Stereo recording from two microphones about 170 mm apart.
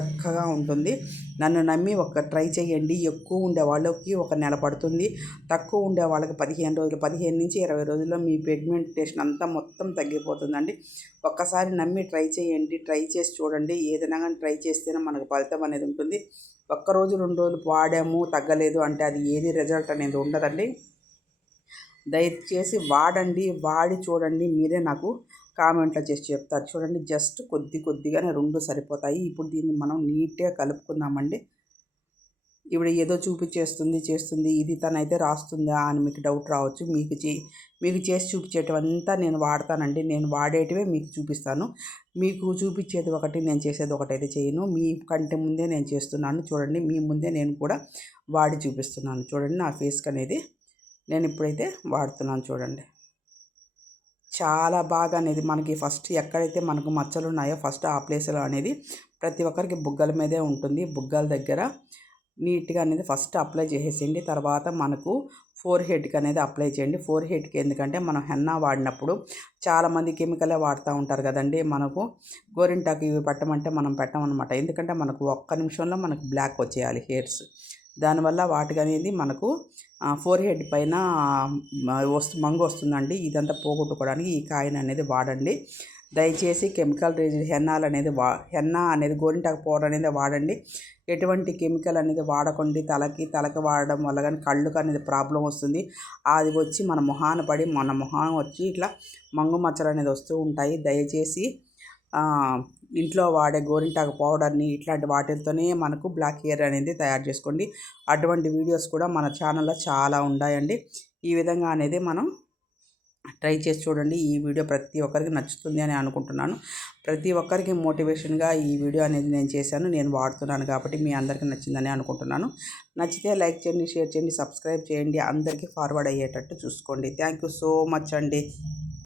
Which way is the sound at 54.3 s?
10° right (ahead or behind).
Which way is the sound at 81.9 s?
10° right (ahead or behind).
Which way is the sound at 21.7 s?
5° right (ahead or behind).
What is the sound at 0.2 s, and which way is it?
Speech, 5° right (ahead or behind).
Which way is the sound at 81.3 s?
25° right (ahead or behind).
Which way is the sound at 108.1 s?
5° right (ahead or behind).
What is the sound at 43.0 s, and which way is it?
Speech, 10° right (ahead or behind).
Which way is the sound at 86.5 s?
5° right (ahead or behind).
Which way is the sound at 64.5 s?
10° right (ahead or behind).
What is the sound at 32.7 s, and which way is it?
Speech, 10° right (ahead or behind).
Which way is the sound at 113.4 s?
Centre (ahead or behind).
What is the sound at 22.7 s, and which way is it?
Speech, 5° right (ahead or behind).